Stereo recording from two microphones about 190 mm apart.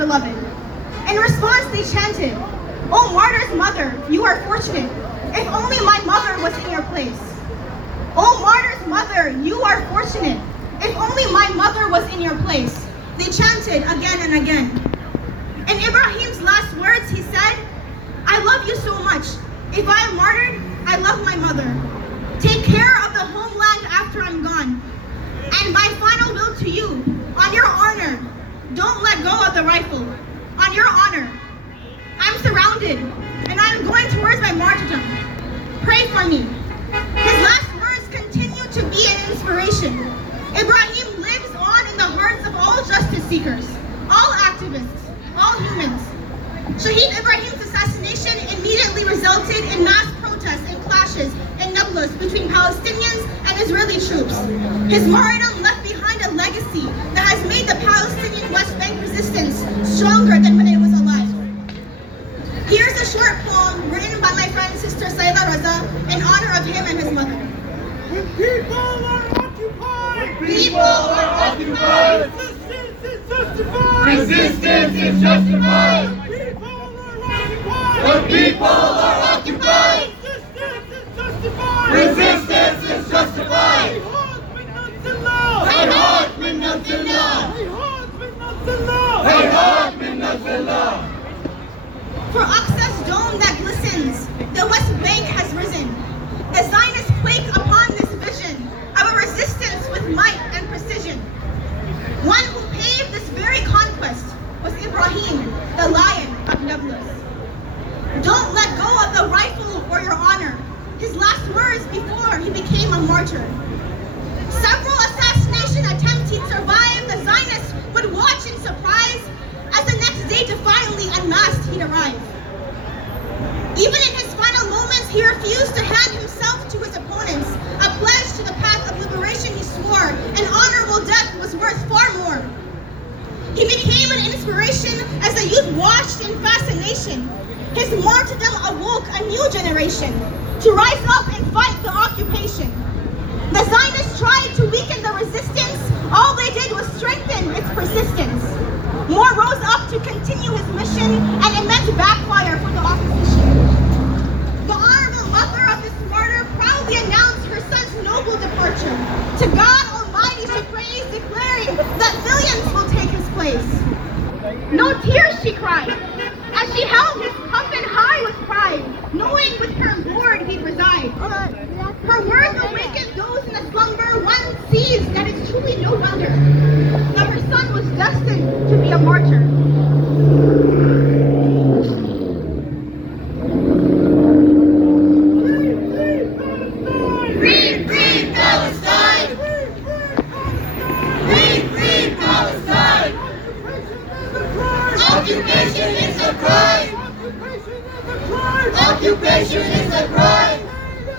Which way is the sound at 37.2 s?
75° right (ahead or behind).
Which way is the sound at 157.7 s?
40° left (ahead or behind).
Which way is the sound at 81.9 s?
70° right (ahead or behind).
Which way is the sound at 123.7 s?
65° right (ahead or behind).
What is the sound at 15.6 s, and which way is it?
A child's voice, 65° right (ahead or behind).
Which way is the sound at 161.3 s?
25° left (ahead or behind).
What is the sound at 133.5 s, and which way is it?
A child's voice, 70° right (ahead or behind).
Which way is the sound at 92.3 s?
65° right (ahead or behind).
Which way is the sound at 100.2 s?
70° right (ahead or behind).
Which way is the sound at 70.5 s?
60° right (ahead or behind).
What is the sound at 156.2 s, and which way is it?
Child singing, 55° left (ahead or behind).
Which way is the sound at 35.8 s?
70° right (ahead or behind).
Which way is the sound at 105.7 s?
70° right (ahead or behind).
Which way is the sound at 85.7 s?
70° right (ahead or behind).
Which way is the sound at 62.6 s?
65° right (ahead or behind).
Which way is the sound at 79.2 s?
60° right (ahead or behind).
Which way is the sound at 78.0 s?
65° right (ahead or behind).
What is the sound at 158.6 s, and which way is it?
Vehicle, 40° left (ahead or behind).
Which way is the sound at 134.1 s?
70° right (ahead or behind).